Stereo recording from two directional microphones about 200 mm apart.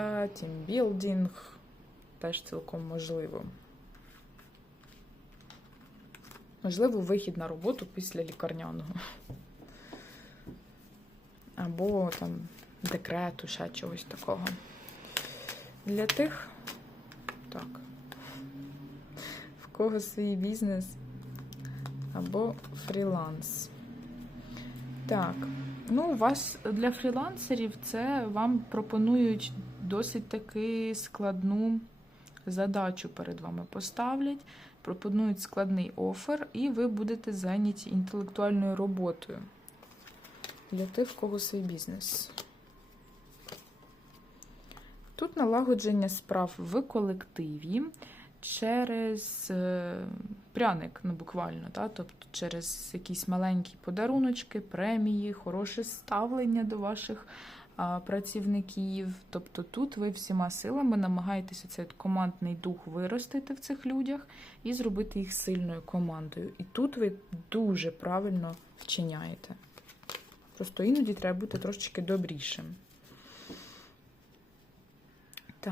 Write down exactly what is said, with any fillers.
тімбілдинг теж цілком можливо. Можливо, вихід на роботу після лікарняного. Або там декрету, ще чогось такого. Для тих, так, в кого свій бізнес або фріланс. Так, ну у вас для фрілансерів це вам пропонують досить таки складну задачу перед вами поставлять, пропонують складний офер, і ви будете зайняті інтелектуальною роботою. Для тих, в кого свій бізнес. Тут налагодження справ в колективі через пряник, ну буквально, та? Тобто через якісь маленькі подаруночки, премії, хороше ставлення до ваших а, працівників. Тобто тут ви всіма силами намагаєтеся цей командний дух виростити в цих людях і зробити їх сильною командою. І тут ви дуже правильно вчиняєте. Просто іноді треба бути трошечки добрішим.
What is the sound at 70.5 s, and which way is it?
Speech, 20° left (ahead or behind).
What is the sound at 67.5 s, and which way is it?
Speech, 10° right (ahead or behind).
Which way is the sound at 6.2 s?
20° left (ahead or behind).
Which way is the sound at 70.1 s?
20° left (ahead or behind).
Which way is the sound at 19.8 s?
15° left (ahead or behind).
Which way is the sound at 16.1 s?
10° left (ahead or behind).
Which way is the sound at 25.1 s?
20° left (ahead or behind).